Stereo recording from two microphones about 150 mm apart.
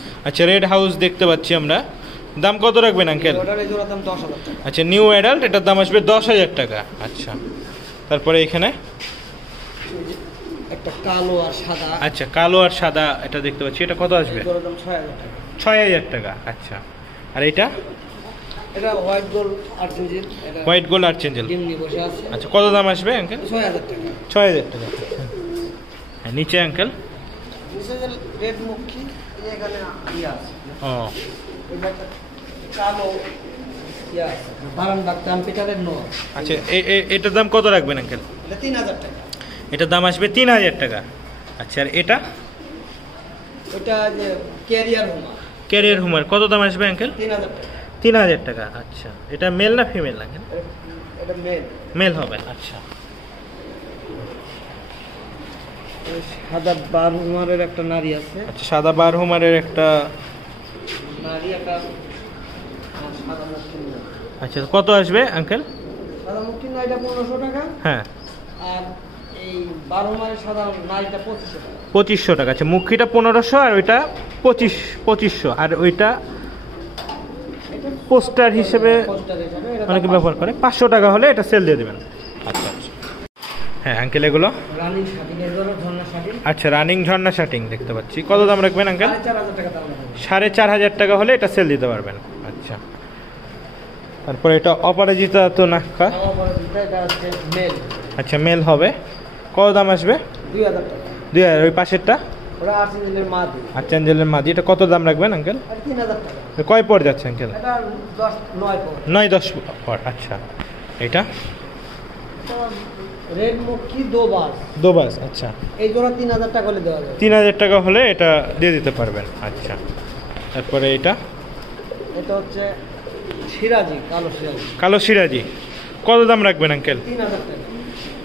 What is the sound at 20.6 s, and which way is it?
A man's voice, 5° right (ahead or behind).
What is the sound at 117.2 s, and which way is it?
A man's voice, 10° left (ahead or behind).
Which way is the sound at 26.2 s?
15° left (ahead or behind).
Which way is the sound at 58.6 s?
5° left (ahead or behind).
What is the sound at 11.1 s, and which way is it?
A man's voice, 90° left.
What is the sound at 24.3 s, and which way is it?
Speech, 15° left (ahead or behind).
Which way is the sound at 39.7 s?
Centre (ahead or behind).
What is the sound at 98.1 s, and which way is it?
A man's voice, 15° left (ahead or behind).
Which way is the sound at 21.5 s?
70° left (ahead or behind).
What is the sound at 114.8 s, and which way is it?
Speech, 45° left (ahead or behind).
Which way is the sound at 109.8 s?
15° left (ahead or behind).